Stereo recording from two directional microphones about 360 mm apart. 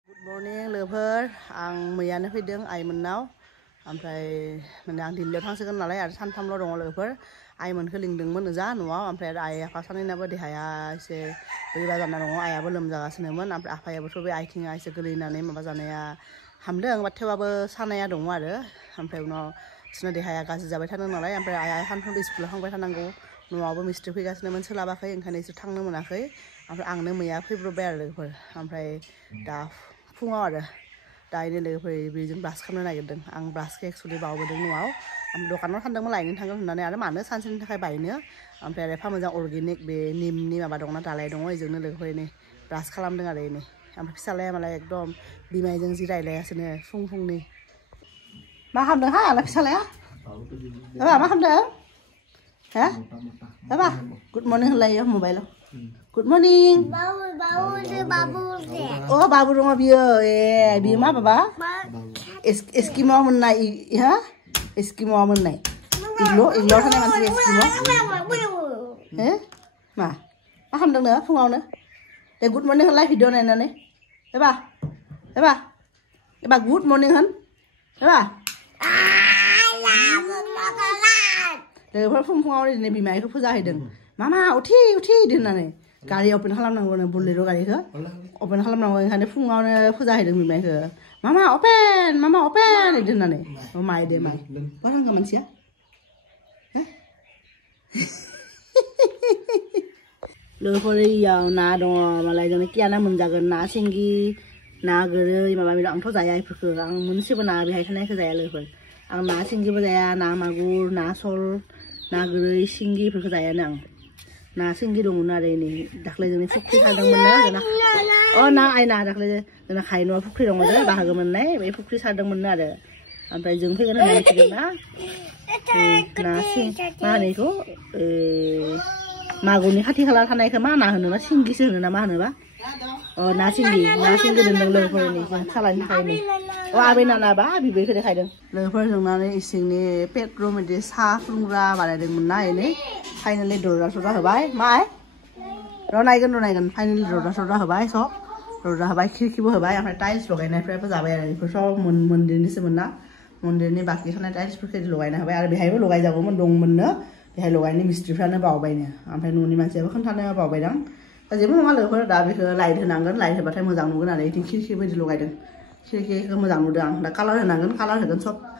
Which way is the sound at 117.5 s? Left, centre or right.
Centre.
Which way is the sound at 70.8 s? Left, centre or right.
Centre.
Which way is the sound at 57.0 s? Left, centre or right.
Centre.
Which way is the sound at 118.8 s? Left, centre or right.
Centre.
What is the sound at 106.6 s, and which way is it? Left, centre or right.
Speech, right.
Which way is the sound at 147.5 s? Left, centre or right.
Centre.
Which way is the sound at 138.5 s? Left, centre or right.
Centre.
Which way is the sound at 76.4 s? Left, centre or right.
Centre.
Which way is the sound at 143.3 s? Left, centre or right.
Centre.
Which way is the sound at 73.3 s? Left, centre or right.
Centre.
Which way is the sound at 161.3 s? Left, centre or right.
Centre.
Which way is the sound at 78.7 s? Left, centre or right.
Centre.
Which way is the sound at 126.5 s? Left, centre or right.
Right.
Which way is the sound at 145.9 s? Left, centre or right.
Centre.